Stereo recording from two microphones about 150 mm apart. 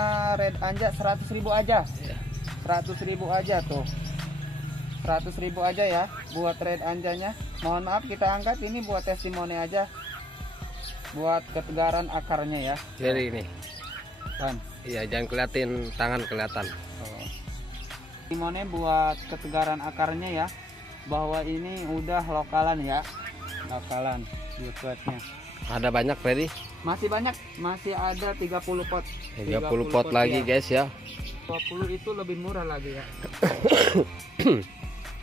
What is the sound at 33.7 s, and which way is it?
Cough, 30° right (ahead or behind).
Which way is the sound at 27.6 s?
40° right (ahead or behind).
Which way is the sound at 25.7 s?
5° right (ahead or behind).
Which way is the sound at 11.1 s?
35° right (ahead or behind).